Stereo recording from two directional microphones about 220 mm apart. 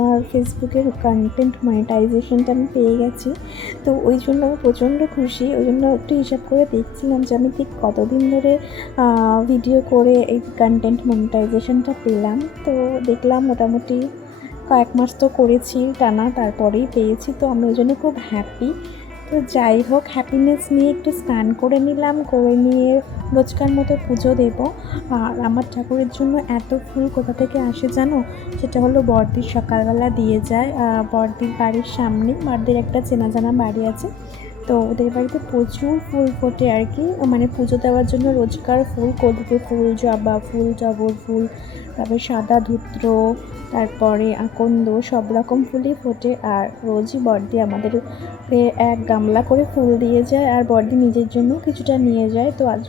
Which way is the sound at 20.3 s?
Centre (ahead or behind).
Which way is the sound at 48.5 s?
20° left (ahead or behind).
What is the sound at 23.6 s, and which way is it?
Speech, centre (ahead or behind).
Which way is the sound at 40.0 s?
25° left (ahead or behind).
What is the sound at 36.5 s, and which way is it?
A woman's voice, 20° left (ahead or behind).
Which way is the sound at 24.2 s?
20° left (ahead or behind).